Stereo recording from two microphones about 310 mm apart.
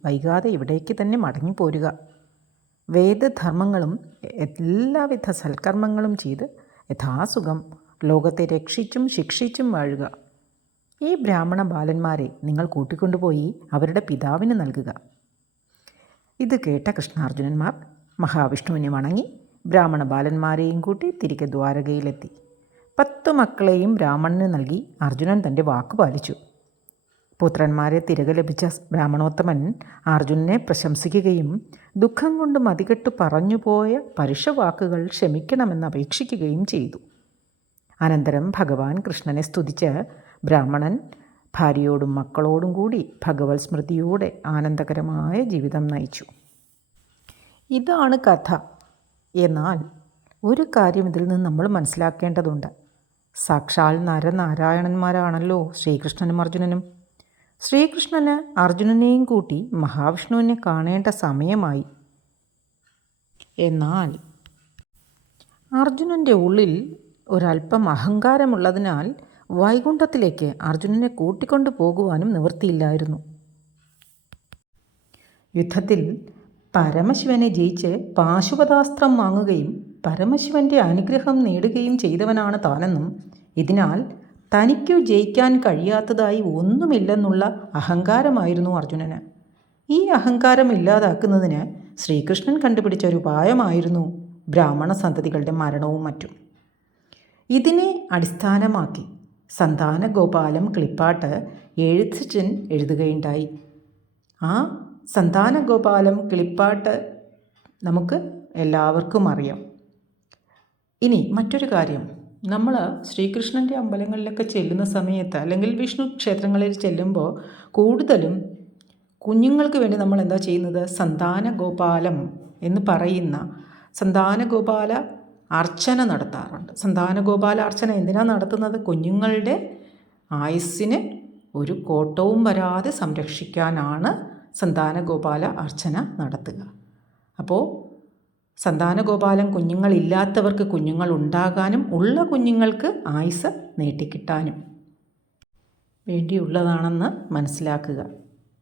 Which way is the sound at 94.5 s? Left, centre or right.
Centre.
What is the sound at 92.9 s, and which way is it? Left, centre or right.
Speech, centre.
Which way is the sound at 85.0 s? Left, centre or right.
Centre.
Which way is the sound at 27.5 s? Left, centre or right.
Centre.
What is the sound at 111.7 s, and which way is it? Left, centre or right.
A woman's voice, centre.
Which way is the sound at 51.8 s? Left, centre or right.
Centre.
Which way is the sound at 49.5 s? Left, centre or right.
Right.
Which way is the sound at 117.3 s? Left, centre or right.
Centre.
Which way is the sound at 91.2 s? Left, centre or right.
Centre.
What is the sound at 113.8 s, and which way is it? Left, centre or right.
A woman's voice, centre.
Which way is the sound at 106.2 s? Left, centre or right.
Centre.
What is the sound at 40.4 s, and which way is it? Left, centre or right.
A woman's voice, centre.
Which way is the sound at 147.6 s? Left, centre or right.
Centre.